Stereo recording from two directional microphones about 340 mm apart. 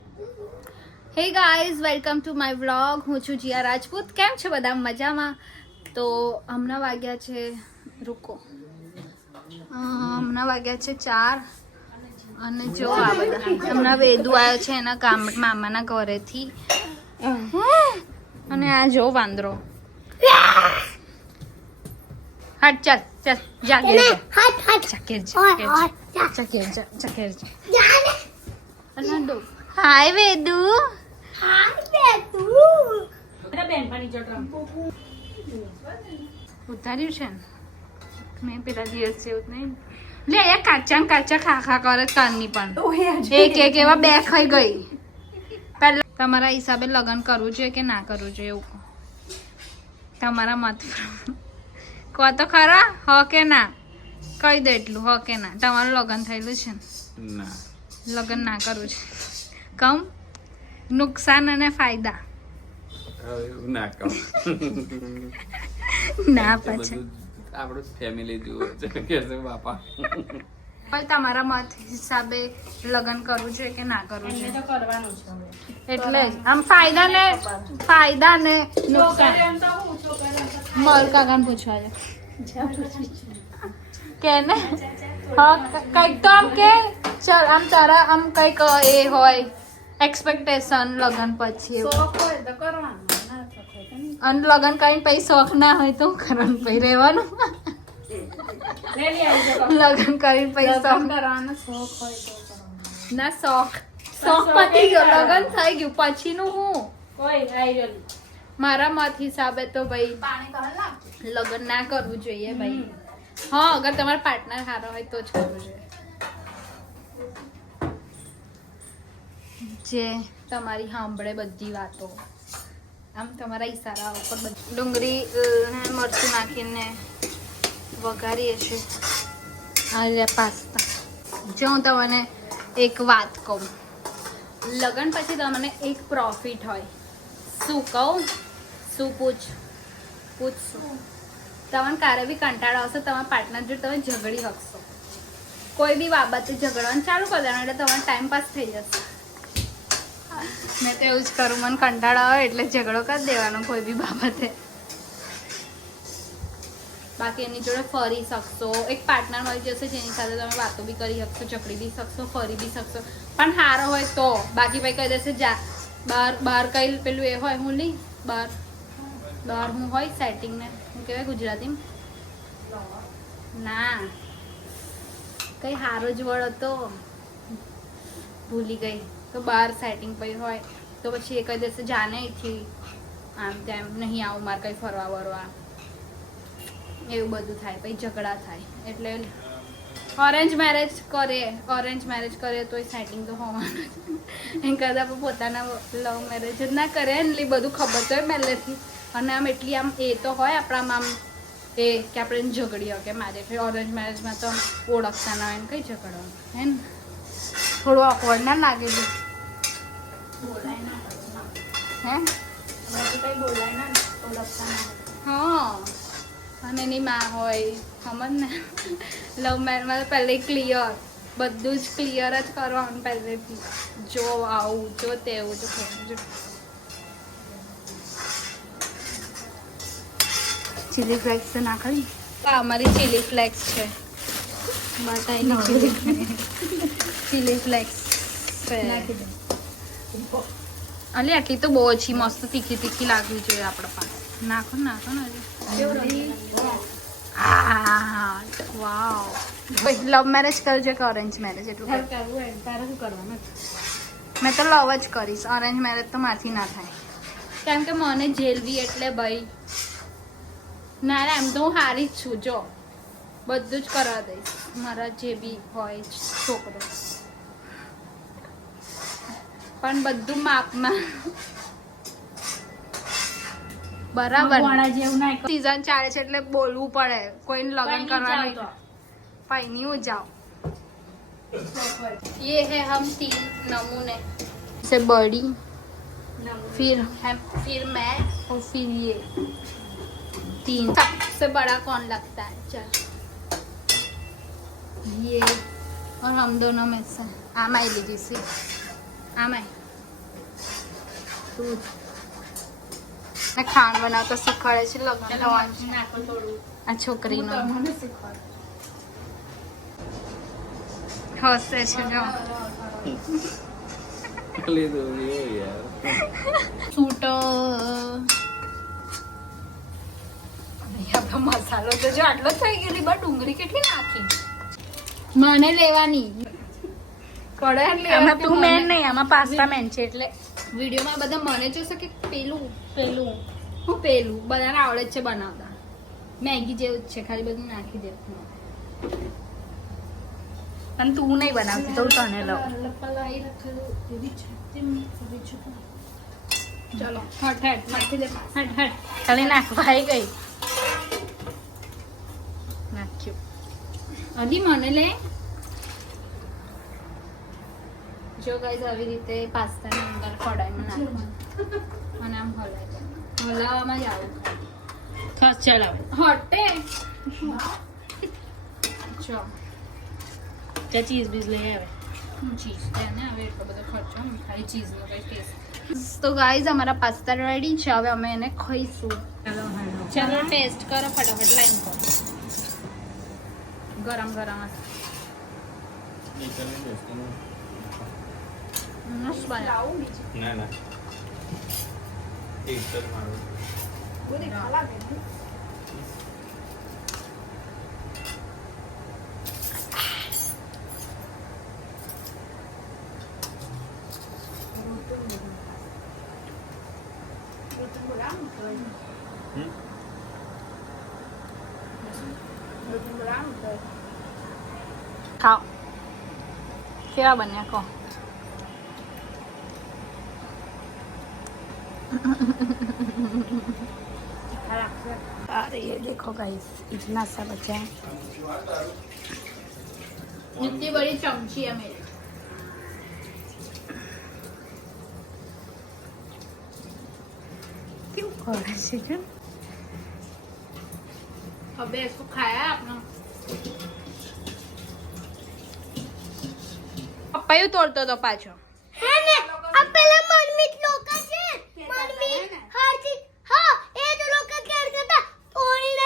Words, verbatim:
Hey guys, welcome to my vlog. હું છું જીયા રાજપૂત. કેમ છો બધા? મજામાં? તો હમણાં વાગ્યા છે રૂકો હમણાં વાગ્યા છે ચાર અને જો આ બધા હમણાં વેદુ આવ્યો છે એના ગામ મામાના ઘરેથી અને આ જો વાંદરો. હાટ ચાલ ચાલ જા ઘેર જા ચકેર જા ચકેર જા ચકેર જા અલાડો. હાય વેદુ. હાય વેદુ. મેરા બેન પાણી જટરમ ઉતાર્યું છે ને મેં પેલા દિવસ જેવું નહીં લે એક કાચા કાચા ખા ખા કરે કાનની પણ એક એક એવા બે ખાઈ ગઈ. પહેલા તમારા હિસાબે લગ્ન કરવું જોઈએ કે ના કરવું જોઈએ એવું તમારા મત કહો તો ખરા. હ કે ના કહી દે એટલું. હ કે ના તમારું લગ્ન થયેલું છે ને લગ્ન ના કરવું છે. કમ નુકસાન અને ફાયદા ના કમ ના પછી આપણું ફેમિલી જુઓ છે કે બાપા પણ તમારા મત હિસાબે લગ્ન કરવું જોઈએ કે ના કરવું જોઈએ? તો કરવાનું છે એટલે જ આમ ફાયદા ને ફાયદા ને નુકસાન મોર કાકાને પૂછવા કે ને હા કઈક તો આમ કે ચલ આમ તારા આમ કઈક એ હોય એક્સપેક્ટેશન લગ્ન પછી અને લગ્ન કરીને પછી શોખ ના હોય તો કરવાનું પછી રહેવાનું. લગ્ન કરીને પછી શોખ કરવાનો શોખ હોય તો ના શોખ શોખ પતી ગયો લગ્ન થઈ ગયું પછી નું હું કોઈ મારા મત હિસાબે તો ભાઈ લગ્ન ના કરવું જોઈએ ભાઈ. હા અગર તમારો પાર્ટનર સારો હોય તો જ કરવું જોઈએ. જે તમારી સાંભળે બધી વાતો આમ તમારા ઈશારા ઉપર બધી ડુંગળી મરચું નાખીને વઘારીએ છીએ. આ રહ્યા પાસ્તા. જો હું તમને એક વાત કહું, લગ્ન પછી તમને એક પ્રોફિટ હોય. શું કહું? શું પૂછ પૂછશું તમને ક્યારે બી કંટાળો આવશે તમારા પાર્ટનર જોડે તમે ઝઘડી શકશો. કોઈ બી બાબતે ઝઘડવાનું ચાલુ કરી દેવાનું એટલે તમારો ટાઈમ પાસ થઈ જશે. મેં તો એવું જ કરું. મને કંટાળો આવે એટલે ઝઘડો કરી દેવાનો કોઈ બી બાબતે. બાકી એની જોડે ફરી શકશો. એક પાર્ટનર મળી જશે જેની સાથે તમે વાતો બી કરી શકશો, ઝઘડી બી શકશો, ફરી બી શકશો. પણ સારો હોય તો. બાકી ભાઈ કહી દેશે જા બહાર બહાર કઈ પેલું એ હોય હું નહીં બહાર બહાર હું હોય સેટિંગ ને શું કહેવાય ગુજરાતીમાં? ના કઈ સારો જ વળ હતો ભૂલી ગઈ. તો બહાર સેટિંગ પછી હોય તો પછી એ કહી દેશે જાને અહીંથી આમ તેમ નહીં આવું મારે કંઈ ફરવા વરવા એવું બધું થાય પછી ઝઘડા થાય. એટલે ઓરેન્જ મેરેજ કરે ઓરેન્જ મેરેજ કરે તો એ સેટિંગ તો હોવાનું જ. એમ કરતાં આપણે પોતાના લવ મેરેજ જ ના કરે એટલે બધું ખબર તો હોય પહેલેથી. અને આમ એટલી આમ એ તો હોય આપણામાં આમ એ કે આપણે ઝઘડીએ કે મારે ઓરેન્જ મેરેજમાં તો ઓળખતા ના હોય ને કંઈ ઝઘડવાનું હે ને થોડું ઓકવર્ડ ના લાગે હે હા. અને એની માં હોય સમજ ને લવ મેરેજમાં પહેલે ક્લિયર બધું જ ક્લિયર જ કરવાનું પહેલેથી. જો આવું જો તેવું જો ચીલી ફ્લેક્સ તો નાખી. આ અમારી ચીલી ફ્લેક્સ છે. બતાવી ચીલી ચીલી ફ્લેક્સ નાખી દે. અલે આટલી તો બહુ ઓછી મસ્ત તીખી તીખી લાગવી જોઈએ આપણા પાસે. નાખો નાખો ને વાવ. લવ મેરેજ કરજો કે અરેન્જ મેરેજ? એટલું કરવાનું. મેં તો લવ જ કરીશ. અરેન્જ મેરેજ તો માથી ના થાય કેમ કે મને જેલવી એટલે ભાઈ ના ના એમ તો હું હારી જ છું. જો બધું જ કરવા દઈશ મારા જે બી હોય છોકરો, પણ બધું માપમાં બરાબર. સીઝન ચાલે છે એટલે બોલવું પડે. કોઈને લગ્ન કરવાનું પૈની હું જાઓ. ये है हम तीन नमूने से बड़ी, फिर है फिर मैं और फिर ये तीन. सबसे बड़ा कौन लगता है? चल ये और हम दोनों में से आम आई लीजिए सी आम आई दूध. मैं खान बनाता શીખવાડે છે લગ્ન થવાનું આ છોકરીનો. હસે છે જો. સૂટ મસાલો તો જો આટલો થઈ ગયેલી બા. ડુંગળી કેટલી નાખી મને લેવાની પડે. આમાં તું મેન નહીં, આમાં પાસ્તા મેન છે એટલે વિડીયોમાં બધા મને જોશે કે પેલું પેલું હું પેલું બધાને આવડે જ છે બનાવતા. મેગી જેવું જ છે, ખાલી બધું નાખી દે. પણ તું નહીં બનાવતી તો તને લઉં. ચલો હટ હટ નાખી દે. હટ હટ ખાલી નાખવાઈ ગઈ. નાખ્યું. અલી મને લે. જો ગાઈસ આવી રીતે પાસ્તાની અંદર કઢાઈમાં નાખવાનું અને આમ હલાવી હલાવવામાં જ આવું ખાસ ચલાવે હટે. જો ચા ચીઝ બીજ લઈ આવે. ચીઝ ને હવે એટલો બધો ખર્ચો ને ખાલી ચીઝનો કઈ ટેસ્ટ. તો ગાઈસ અમારા પાસ્તા રેડી છે. હવે અમે એને ખાઈશું. ચાલો ટેસ્ટ કરો ફટાફટ. લાઈન કરો ગરમ ગરમ હશે. મસ્ત બનાવો. ના ના ટેસ્ટ મારો બોલી ખાલા કે ખાઓ કેવા બન્યા કહો. अरे ये देखो गाइस इतना सा बचा है. इतनी बड़ी चमची है मेरी. क्यों कर रहे हो? अबे इसको खाया है आपने? પપ્પાયું તોડતો તો પાછો. હે ને આ પેલા મનમીત લોકા છે. મનમીત હાર્દિક હા એ તો લોકા કેર કરતા ઓરી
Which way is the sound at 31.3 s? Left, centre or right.
Centre.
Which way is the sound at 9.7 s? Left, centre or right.
Centre.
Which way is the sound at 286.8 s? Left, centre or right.
Centre.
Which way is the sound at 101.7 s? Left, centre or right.
Centre.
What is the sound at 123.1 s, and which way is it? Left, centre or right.
Speech, centre.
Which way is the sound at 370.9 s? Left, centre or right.
Centre.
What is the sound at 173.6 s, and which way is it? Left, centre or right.
Speech, centre.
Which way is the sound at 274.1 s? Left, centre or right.
Centre.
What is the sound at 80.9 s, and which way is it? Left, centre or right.
A woman's voice, centre.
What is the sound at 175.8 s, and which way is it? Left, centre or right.
Speech, centre.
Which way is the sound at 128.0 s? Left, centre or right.
Centre.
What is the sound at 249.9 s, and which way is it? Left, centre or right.
Speech, centre.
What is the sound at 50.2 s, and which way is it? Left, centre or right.
A woman's voice, centre.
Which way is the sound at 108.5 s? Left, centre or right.
Centre.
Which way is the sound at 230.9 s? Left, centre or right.
Centre.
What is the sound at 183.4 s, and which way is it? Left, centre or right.
A woman's voice, centre.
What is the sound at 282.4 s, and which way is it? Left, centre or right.
A woman's voice, centre.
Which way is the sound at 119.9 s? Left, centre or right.
Centre.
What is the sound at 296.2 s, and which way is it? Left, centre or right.
A woman's voice, centre.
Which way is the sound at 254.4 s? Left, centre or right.
Centre.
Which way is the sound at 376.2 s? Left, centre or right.
Centre.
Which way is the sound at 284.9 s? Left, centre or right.
Centre.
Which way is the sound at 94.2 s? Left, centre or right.
Centre.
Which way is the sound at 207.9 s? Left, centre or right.
Centre.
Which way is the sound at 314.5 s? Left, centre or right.
Centre.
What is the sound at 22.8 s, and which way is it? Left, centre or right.
A woman's voice, centre.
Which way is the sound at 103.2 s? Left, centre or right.
Centre.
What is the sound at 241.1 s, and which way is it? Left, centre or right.
Stir, centre.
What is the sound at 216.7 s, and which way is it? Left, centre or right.
A woman's voice, centre.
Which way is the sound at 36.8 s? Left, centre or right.
Centre.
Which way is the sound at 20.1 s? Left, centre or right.
Centre.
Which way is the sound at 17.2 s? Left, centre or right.
Centre.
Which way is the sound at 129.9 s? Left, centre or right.
Centre.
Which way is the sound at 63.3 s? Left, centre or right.
Centre.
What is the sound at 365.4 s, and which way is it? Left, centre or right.
A woman's voice, right.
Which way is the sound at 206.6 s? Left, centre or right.
Left.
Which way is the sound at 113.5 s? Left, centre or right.
Centre.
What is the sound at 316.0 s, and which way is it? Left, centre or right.
Speech, centre.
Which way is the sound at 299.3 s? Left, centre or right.
Left.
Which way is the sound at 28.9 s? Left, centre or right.
Centre.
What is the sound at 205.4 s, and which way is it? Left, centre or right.
A woman's voice, centre.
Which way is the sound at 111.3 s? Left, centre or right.
Centre.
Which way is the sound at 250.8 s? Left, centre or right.
Centre.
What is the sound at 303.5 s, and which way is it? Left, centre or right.
Speech, centre.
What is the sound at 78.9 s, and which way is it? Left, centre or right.
Speech, centre.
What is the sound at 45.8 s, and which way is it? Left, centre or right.
A woman's voice, centre.